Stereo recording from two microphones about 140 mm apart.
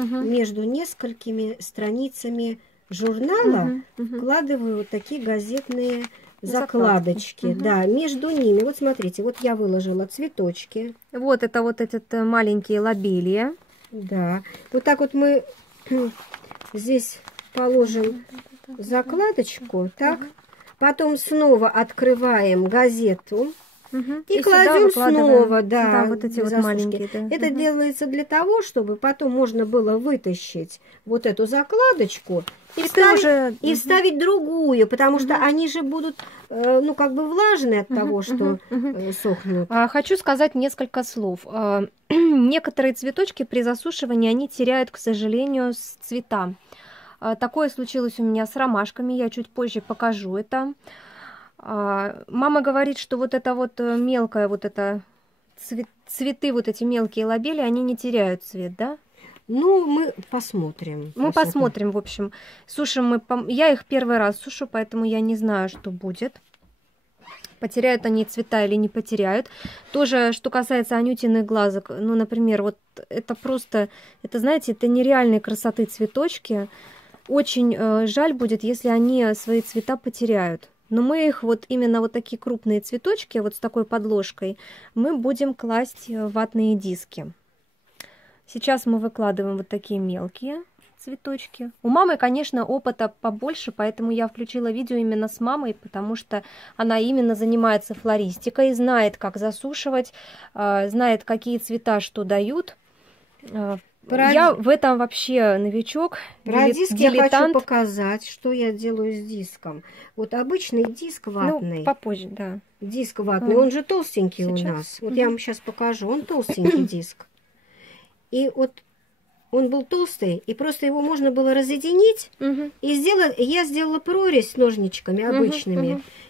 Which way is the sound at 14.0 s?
90° left.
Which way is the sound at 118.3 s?
65° left (ahead or behind).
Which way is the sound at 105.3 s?
10° right (ahead or behind).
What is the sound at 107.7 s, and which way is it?
Speech, 80° left.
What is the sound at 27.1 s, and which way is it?
Speech, 70° left (ahead or behind).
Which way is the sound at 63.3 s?
5° left (ahead or behind).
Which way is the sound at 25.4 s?
60° left (ahead or behind).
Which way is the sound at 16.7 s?
65° left (ahead or behind).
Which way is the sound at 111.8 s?
10° left (ahead or behind).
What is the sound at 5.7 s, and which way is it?
Speech, 20° left (ahead or behind).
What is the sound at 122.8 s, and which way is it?
Speech, 60° left (ahead or behind).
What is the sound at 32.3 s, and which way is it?
Speech, 20° left (ahead or behind).